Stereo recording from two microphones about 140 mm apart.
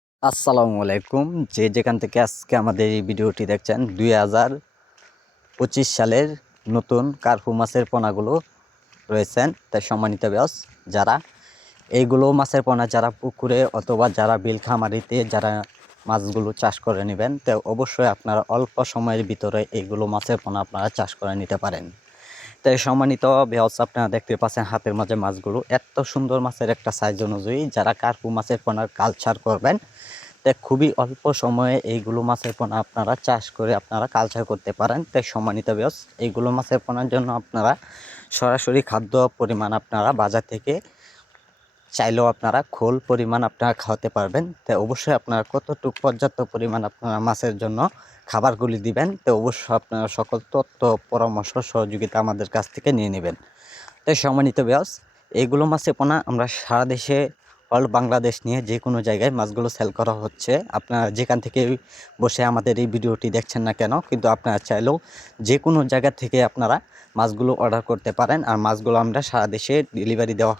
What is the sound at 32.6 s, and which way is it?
Speech, 20° right (ahead or behind).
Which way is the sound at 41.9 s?
Centre (ahead or behind).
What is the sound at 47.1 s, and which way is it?
Speech, centre (ahead or behind).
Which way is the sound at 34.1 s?
5° right (ahead or behind).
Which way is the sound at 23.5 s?
Centre (ahead or behind).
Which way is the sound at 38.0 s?
10° left (ahead or behind).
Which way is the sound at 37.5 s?
Centre (ahead or behind).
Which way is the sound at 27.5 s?
5° right (ahead or behind).